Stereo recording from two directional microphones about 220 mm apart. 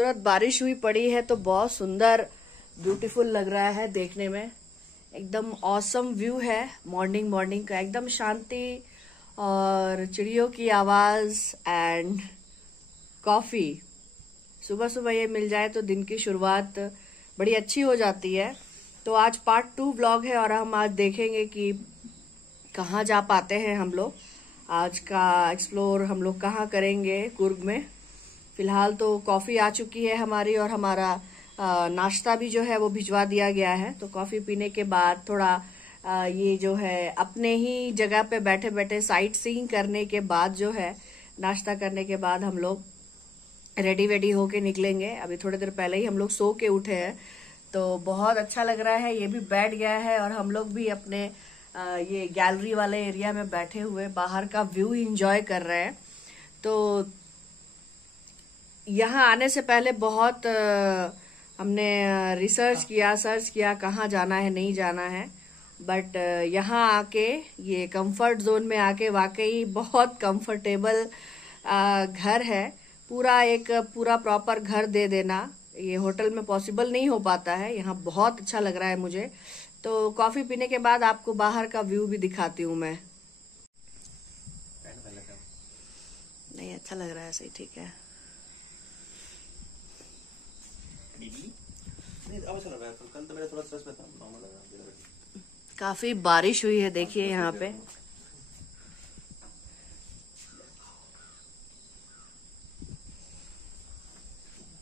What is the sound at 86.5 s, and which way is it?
Speech, centre (ahead or behind).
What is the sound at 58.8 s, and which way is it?
Speech, 10° right (ahead or behind).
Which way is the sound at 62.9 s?
5° right (ahead or behind).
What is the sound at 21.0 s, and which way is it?
A woman's voice, 5° right (ahead or behind).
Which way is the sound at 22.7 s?
5° right (ahead or behind).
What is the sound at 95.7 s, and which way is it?
Speech, centre (ahead or behind).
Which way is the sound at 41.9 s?
5° right (ahead or behind).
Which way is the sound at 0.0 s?
Centre (ahead or behind).